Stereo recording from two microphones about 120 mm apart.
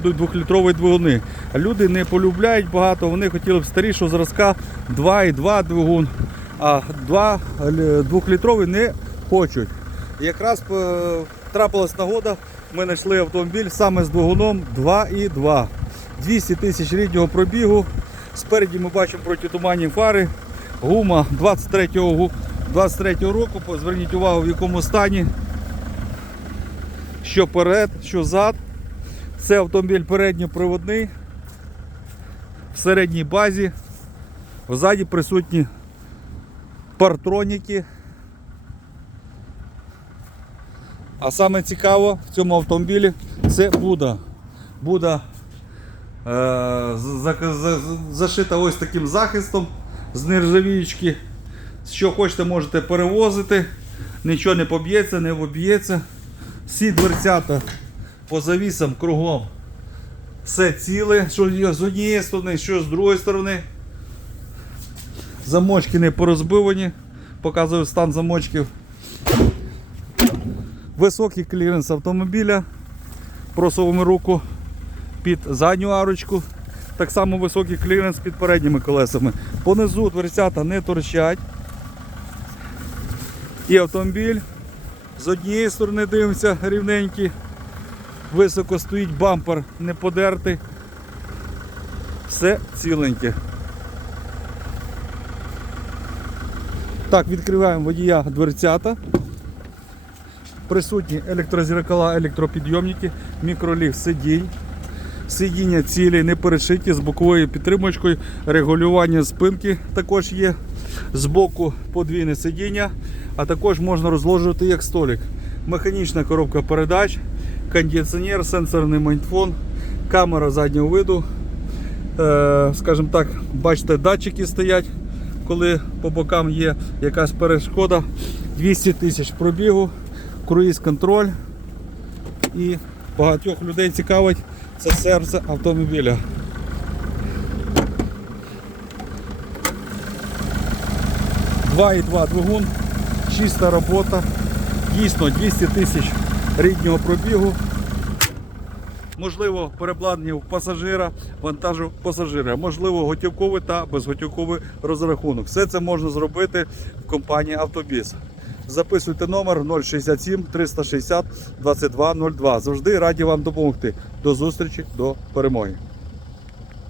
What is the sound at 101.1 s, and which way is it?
Speech, 25° right (ahead or behind).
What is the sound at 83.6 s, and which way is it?
Speech, 10° left (ahead or behind).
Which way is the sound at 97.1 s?
35° right (ahead or behind).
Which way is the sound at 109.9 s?
25° right (ahead or behind).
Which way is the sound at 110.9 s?
Centre (ahead or behind).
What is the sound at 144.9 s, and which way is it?
Speech, 10° right (ahead or behind).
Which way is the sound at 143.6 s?
35° right (ahead or behind).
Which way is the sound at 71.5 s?
35° right (ahead or behind).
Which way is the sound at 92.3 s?
15° right (ahead or behind).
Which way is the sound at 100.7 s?
35° right (ahead or behind).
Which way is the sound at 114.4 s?
40° right (ahead or behind).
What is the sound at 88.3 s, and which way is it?
Speech, 5° right (ahead or behind).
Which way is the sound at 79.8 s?
10° right (ahead or behind).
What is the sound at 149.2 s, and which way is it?
Speech, 10° right (ahead or behind).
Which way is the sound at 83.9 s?
5° right (ahead or behind).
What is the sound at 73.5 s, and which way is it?
Speech, 10° right (ahead or behind).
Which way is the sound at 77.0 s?
20° right (ahead or behind).